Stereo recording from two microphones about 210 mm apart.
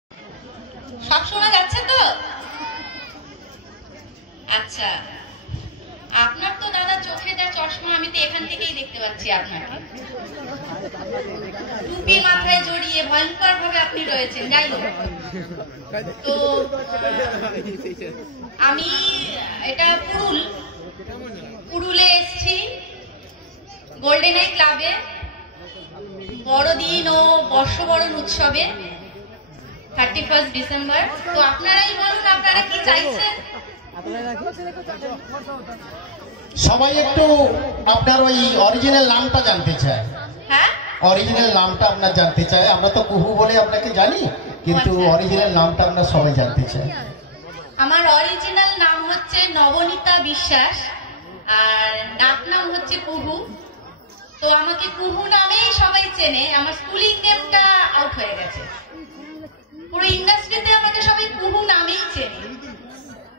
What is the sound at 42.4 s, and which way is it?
A woman's voice, 35° left (ahead or behind).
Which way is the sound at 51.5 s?
35° left (ahead or behind).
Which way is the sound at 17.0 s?
45° left (ahead or behind).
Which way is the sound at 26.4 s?
40° left (ahead or behind).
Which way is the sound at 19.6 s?
40° left (ahead or behind).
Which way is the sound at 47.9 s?
35° left (ahead or behind).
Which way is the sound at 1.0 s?
35° left (ahead or behind).